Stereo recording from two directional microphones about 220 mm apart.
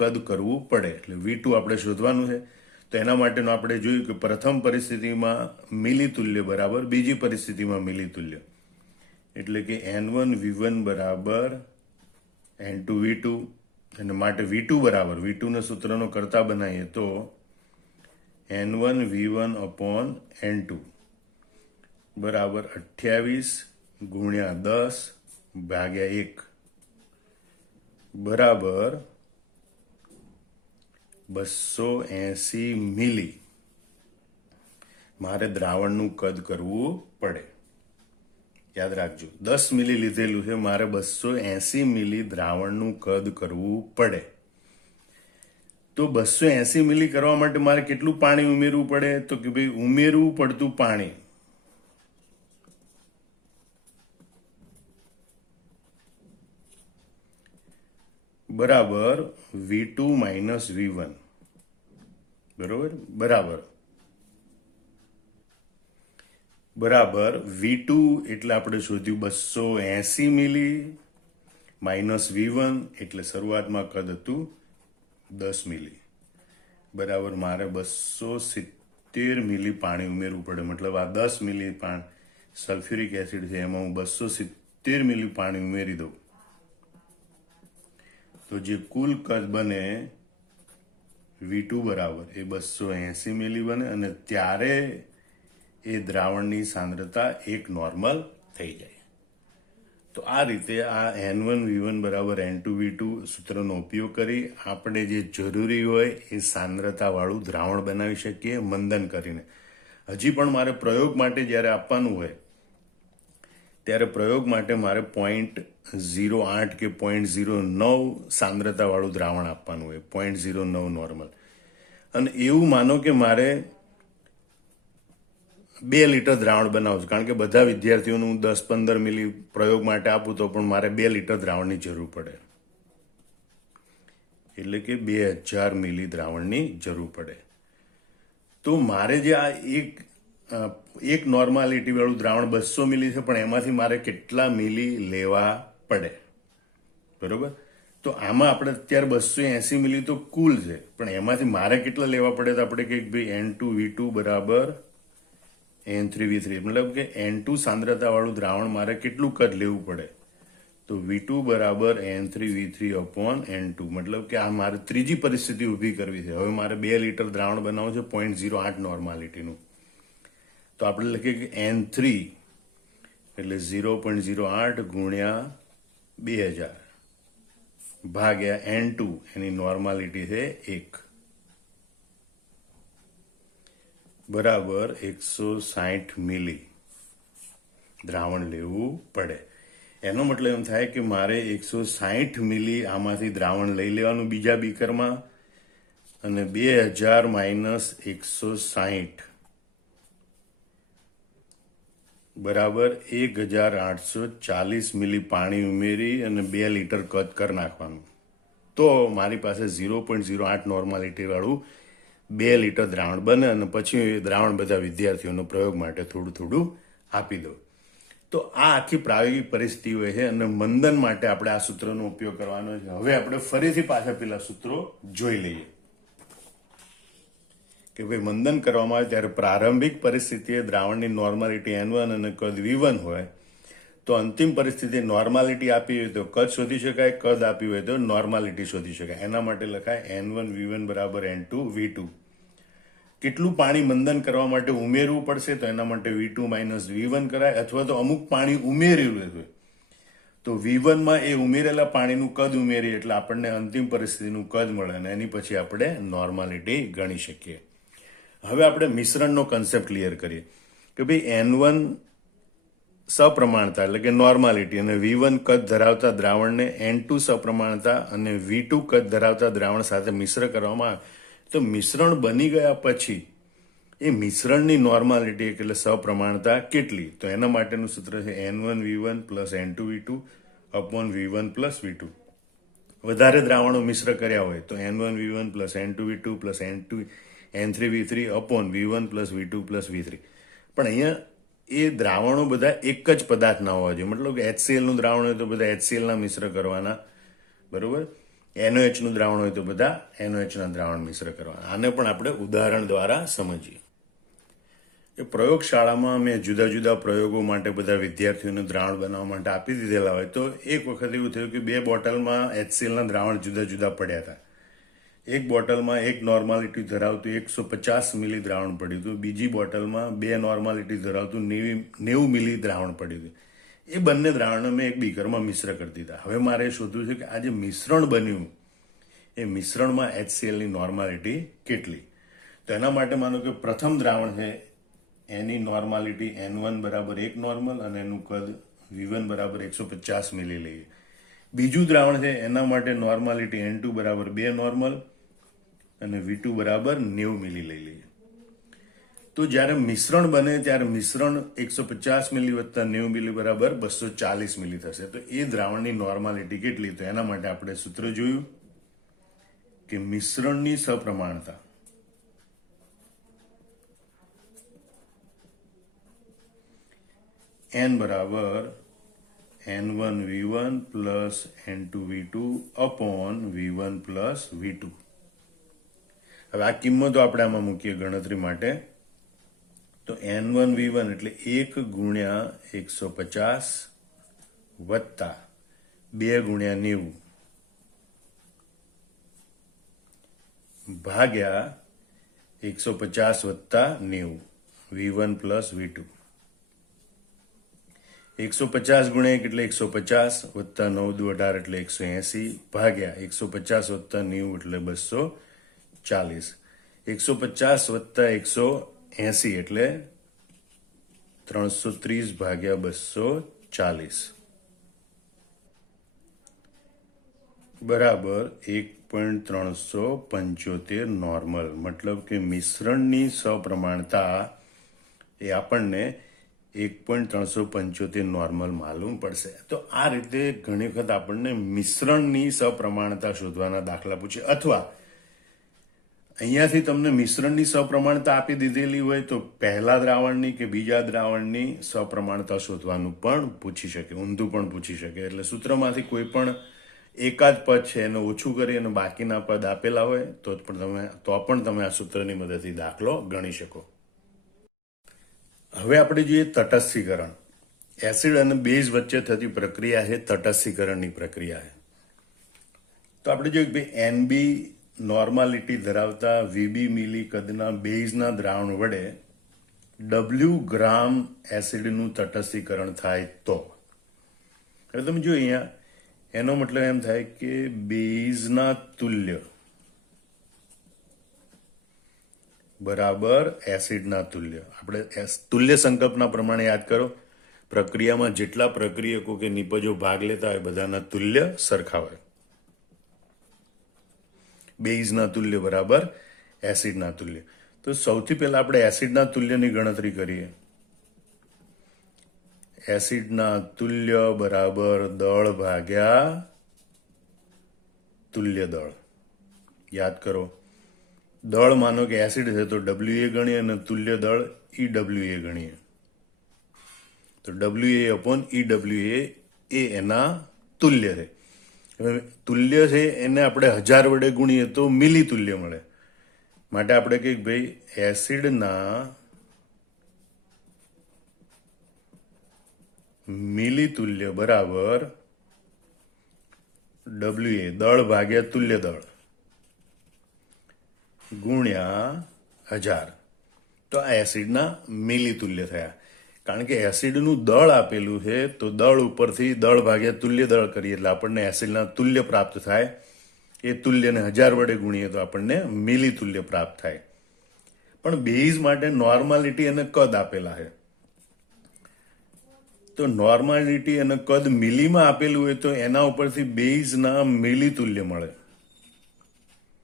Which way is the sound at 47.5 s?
45° left (ahead or behind).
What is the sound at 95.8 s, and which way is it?
A man's voice, 45° left (ahead or behind).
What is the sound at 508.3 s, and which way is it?
Speech, 50° left (ahead or behind).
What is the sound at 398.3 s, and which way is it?
A man's voice, 50° left (ahead or behind).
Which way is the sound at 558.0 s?
50° left (ahead or behind).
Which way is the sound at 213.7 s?
45° left (ahead or behind).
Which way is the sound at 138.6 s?
45° left (ahead or behind).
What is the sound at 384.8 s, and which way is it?
A man's voice, 50° left (ahead or behind).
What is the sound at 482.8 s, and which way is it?
Speech, 50° left (ahead or behind).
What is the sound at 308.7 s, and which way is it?
A man's voice, 50° left (ahead or behind).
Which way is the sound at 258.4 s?
35° left (ahead or behind).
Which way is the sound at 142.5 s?
45° left (ahead or behind).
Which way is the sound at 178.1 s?
45° left (ahead or behind).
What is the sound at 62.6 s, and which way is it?
Speech, 45° left (ahead or behind).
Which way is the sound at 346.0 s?
50° left (ahead or behind).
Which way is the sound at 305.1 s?
50° left (ahead or behind).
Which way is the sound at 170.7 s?
45° left (ahead or behind).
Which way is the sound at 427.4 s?
45° left (ahead or behind).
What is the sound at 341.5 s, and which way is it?
Speech, 50° left (ahead or behind).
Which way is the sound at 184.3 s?
40° left (ahead or behind).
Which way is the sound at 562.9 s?
45° left (ahead or behind).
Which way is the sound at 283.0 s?
45° left (ahead or behind).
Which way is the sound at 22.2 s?
50° left (ahead or behind).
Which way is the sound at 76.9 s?
45° left (ahead or behind).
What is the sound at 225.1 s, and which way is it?
A man's voice, 35° left (ahead or behind).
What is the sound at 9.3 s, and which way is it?
Speech, 50° left (ahead or behind).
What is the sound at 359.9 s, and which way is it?
Speech, 50° left (ahead or behind).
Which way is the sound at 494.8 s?
45° left (ahead or behind).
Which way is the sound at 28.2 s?
45° left (ahead or behind).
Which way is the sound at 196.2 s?
45° left (ahead or behind).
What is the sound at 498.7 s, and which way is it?
Speech, 50° left (ahead or behind).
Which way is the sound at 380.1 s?
50° left (ahead or behind).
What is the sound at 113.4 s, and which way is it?
A man's voice, 45° left (ahead or behind).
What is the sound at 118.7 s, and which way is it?
Speech, 45° left (ahead or behind).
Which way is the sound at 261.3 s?
45° left (ahead or behind).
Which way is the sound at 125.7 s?
45° left (ahead or behind).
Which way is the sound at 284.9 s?
45° left (ahead or behind).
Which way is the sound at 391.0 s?
50° left (ahead or behind).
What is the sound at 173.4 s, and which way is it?
A man's voice, 45° left (ahead or behind).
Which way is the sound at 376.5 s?
50° left (ahead or behind).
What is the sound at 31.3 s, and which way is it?
Speech, 45° left (ahead or behind).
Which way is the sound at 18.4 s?
50° left (ahead or behind).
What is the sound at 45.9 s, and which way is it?
Speech, 45° left (ahead or behind).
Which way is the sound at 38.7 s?
45° left (ahead or behind).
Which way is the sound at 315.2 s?
50° left (ahead or behind).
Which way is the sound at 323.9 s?
50° left (ahead or behind).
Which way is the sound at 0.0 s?
50° left (ahead or behind).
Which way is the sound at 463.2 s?
50° left (ahead or behind).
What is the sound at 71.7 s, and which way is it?
Speech, 45° left (ahead or behind).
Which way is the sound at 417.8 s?
50° left (ahead or behind).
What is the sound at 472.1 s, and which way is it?
Speech, 50° left (ahead or behind).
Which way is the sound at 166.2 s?
45° left (ahead or behind).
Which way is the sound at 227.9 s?
40° left (ahead or behind).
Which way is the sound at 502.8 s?
45° left (ahead or behind).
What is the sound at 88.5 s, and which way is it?
Speech, 50° left (ahead or behind).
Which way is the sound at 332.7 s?
50° left (ahead or behind).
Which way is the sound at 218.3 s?
45° left (ahead or behind).